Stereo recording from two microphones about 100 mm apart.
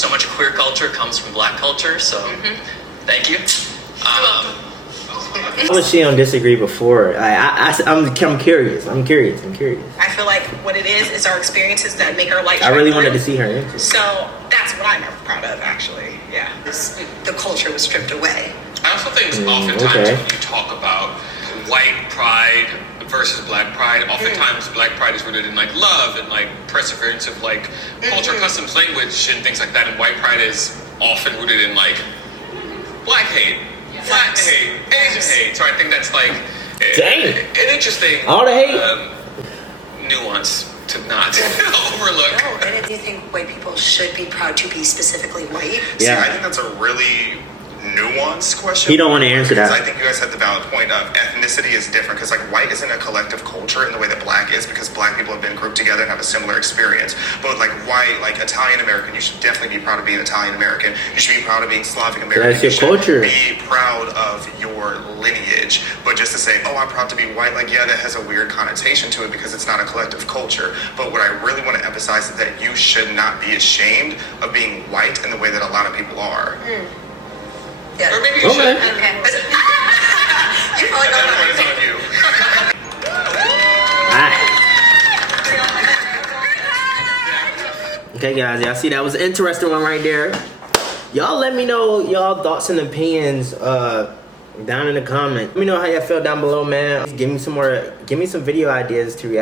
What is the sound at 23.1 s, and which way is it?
A man's voice, 40° right (ahead or behind).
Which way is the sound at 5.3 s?
40° right (ahead or behind).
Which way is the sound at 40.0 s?
40° right (ahead or behind).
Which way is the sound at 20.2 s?
40° right (ahead or behind).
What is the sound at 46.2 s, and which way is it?
A man's voice, 40° right (ahead or behind).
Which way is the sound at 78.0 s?
40° right (ahead or behind).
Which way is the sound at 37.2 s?
40° right (ahead or behind).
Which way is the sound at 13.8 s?
40° right (ahead or behind).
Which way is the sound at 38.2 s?
10° right (ahead or behind).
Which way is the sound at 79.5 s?
40° right (ahead or behind).